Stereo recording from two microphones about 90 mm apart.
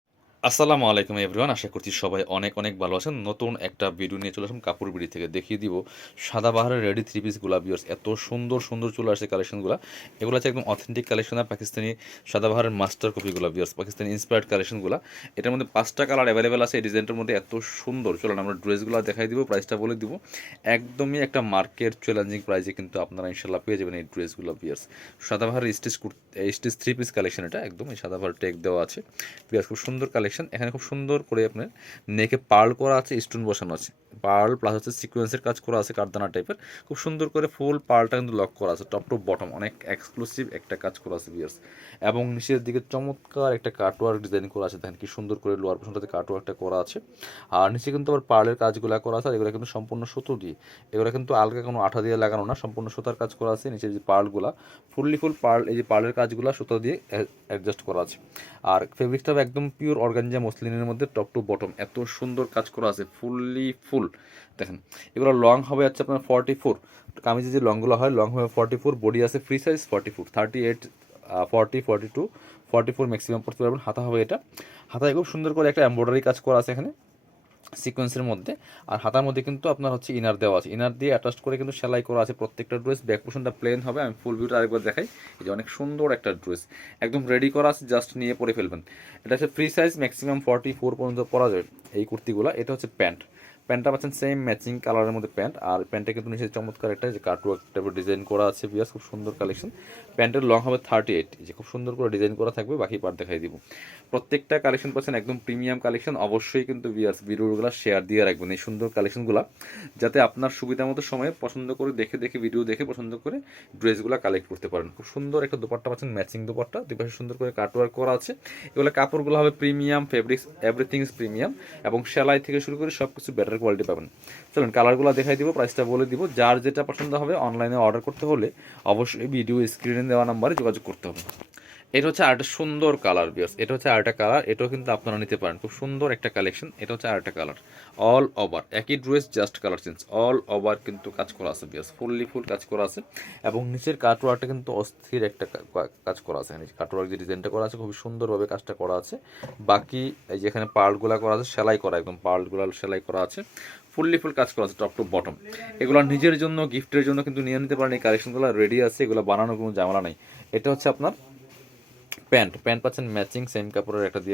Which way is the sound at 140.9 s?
10° right (ahead or behind).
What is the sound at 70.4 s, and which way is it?
Speech, 20° right (ahead or behind).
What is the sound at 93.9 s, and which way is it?
Speech, 25° right (ahead or behind).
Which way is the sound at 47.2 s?
10° right (ahead or behind).